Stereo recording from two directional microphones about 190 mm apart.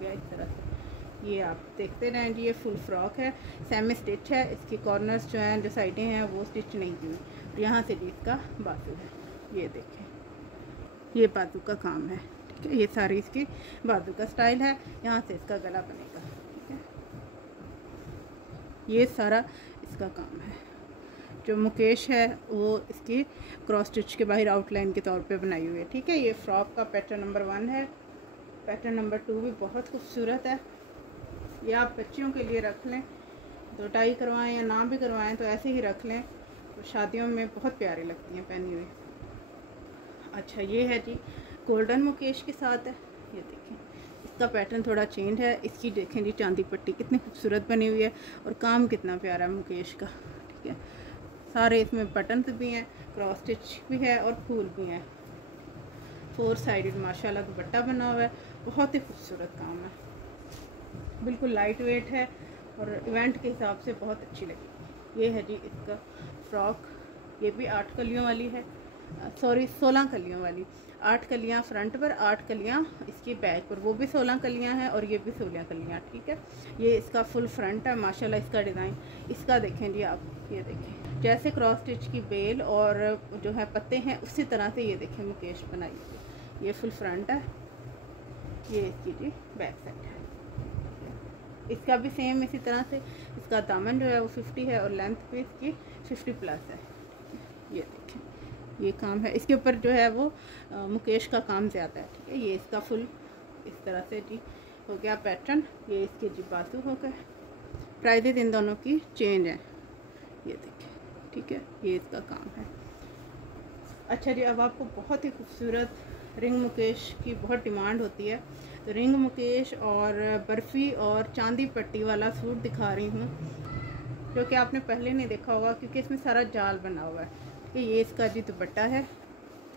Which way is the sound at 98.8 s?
60° right (ahead or behind).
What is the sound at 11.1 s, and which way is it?
Speech, 60° right (ahead or behind).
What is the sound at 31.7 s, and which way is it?
Speech, 65° right (ahead or behind).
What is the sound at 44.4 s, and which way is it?
Speech, 65° right (ahead or behind).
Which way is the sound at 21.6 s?
60° right (ahead or behind).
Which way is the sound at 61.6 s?
60° right (ahead or behind).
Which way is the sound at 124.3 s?
60° right (ahead or behind).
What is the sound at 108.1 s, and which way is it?
Speech, 65° right (ahead or behind).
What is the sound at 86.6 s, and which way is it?
Speech, 65° right (ahead or behind).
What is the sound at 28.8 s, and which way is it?
Speech, 60° right (ahead or behind).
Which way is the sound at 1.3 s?
70° right (ahead or behind).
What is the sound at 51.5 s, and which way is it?
Speech, 60° right (ahead or behind).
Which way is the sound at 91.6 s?
55° right (ahead or behind).